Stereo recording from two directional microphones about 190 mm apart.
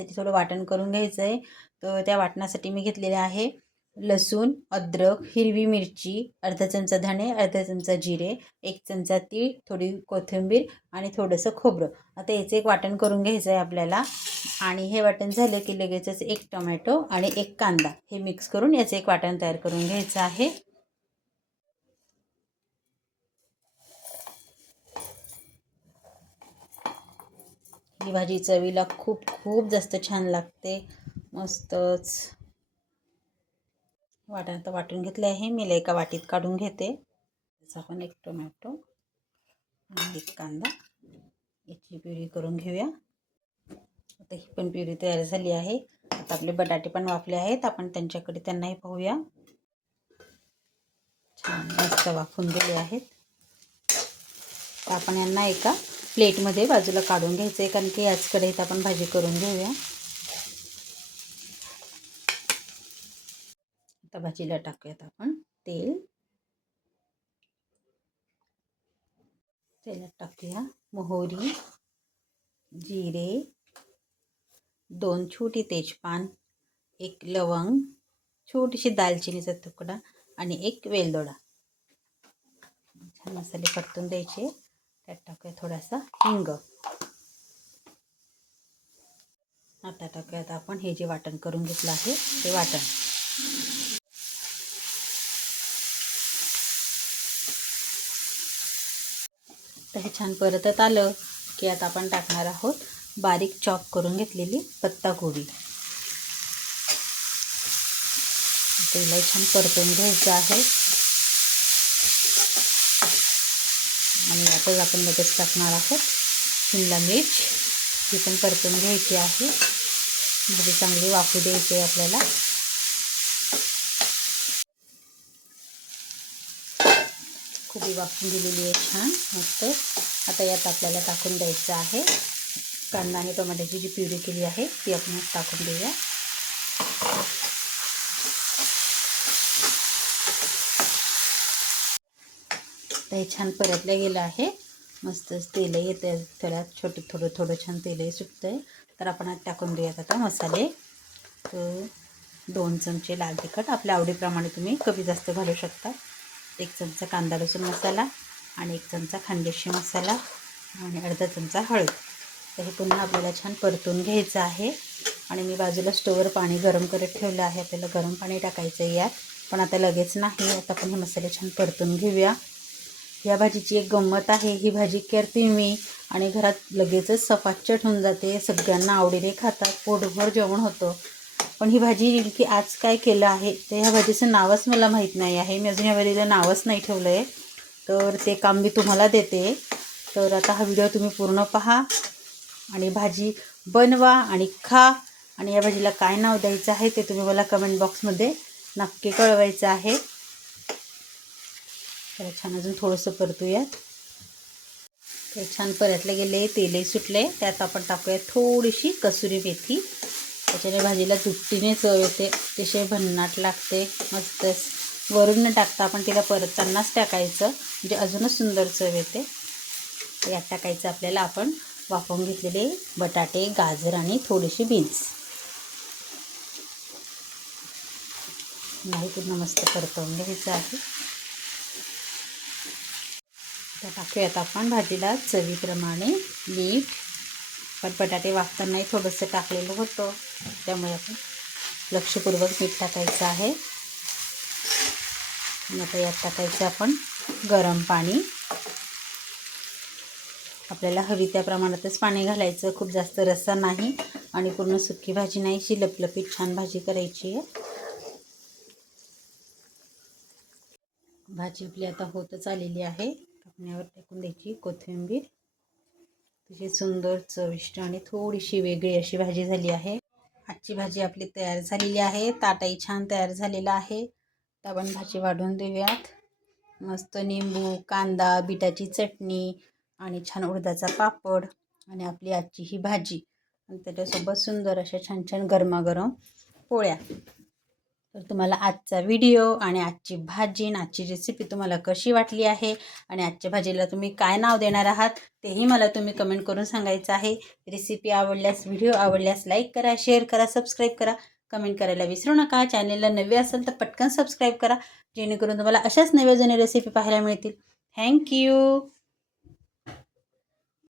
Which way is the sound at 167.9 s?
25° right (ahead or behind).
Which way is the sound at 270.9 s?
10° left (ahead or behind).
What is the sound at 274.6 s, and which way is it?
A woman's voice, 10° right (ahead or behind).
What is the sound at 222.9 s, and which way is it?
Sizzle, 25° right (ahead or behind).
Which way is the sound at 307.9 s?
Centre (ahead or behind).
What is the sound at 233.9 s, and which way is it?
Frying, 10° right (ahead or behind).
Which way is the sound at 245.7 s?
10° right (ahead or behind).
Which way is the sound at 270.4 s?
10° left (ahead or behind).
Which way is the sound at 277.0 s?
Centre (ahead or behind).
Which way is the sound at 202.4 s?
15° right (ahead or behind).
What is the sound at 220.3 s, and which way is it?
Frying, 10° right (ahead or behind).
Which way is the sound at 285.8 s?
Centre (ahead or behind).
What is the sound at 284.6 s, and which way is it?
Speech, 5° right (ahead or behind).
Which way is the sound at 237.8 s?
10° right (ahead or behind).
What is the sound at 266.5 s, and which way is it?
Speech, 15° right (ahead or behind).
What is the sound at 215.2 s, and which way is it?
Sizzle, 25° right (ahead or behind).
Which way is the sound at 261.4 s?
20° right (ahead or behind).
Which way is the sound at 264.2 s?
15° right (ahead or behind).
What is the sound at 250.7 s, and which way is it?
Speech, 15° right (ahead or behind).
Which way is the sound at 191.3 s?
15° right (ahead or behind).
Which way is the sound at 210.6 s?
20° right (ahead or behind).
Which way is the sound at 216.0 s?
10° right (ahead or behind).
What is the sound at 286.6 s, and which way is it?
Speech, 10° left (ahead or behind).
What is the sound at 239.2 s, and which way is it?
Speech, 10° right (ahead or behind).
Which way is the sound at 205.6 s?
20° right (ahead or behind).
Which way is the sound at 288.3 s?
10° right (ahead or behind).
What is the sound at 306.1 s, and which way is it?
A woman's voice, 35° right (ahead or behind).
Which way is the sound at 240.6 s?
10° right (ahead or behind).